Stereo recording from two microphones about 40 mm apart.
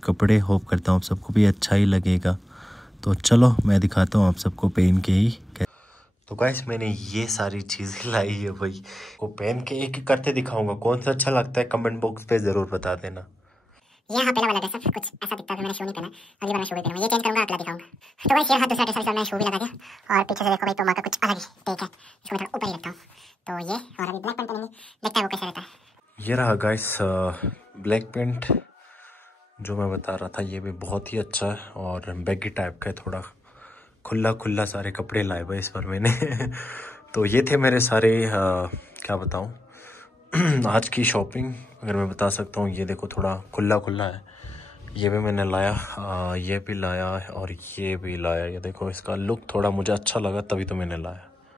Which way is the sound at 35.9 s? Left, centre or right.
Left.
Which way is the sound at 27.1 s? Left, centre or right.
Left.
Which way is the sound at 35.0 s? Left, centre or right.
Left.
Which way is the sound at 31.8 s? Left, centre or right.
Left.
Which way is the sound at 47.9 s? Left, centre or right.
Left.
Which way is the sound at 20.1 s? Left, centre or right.
Right.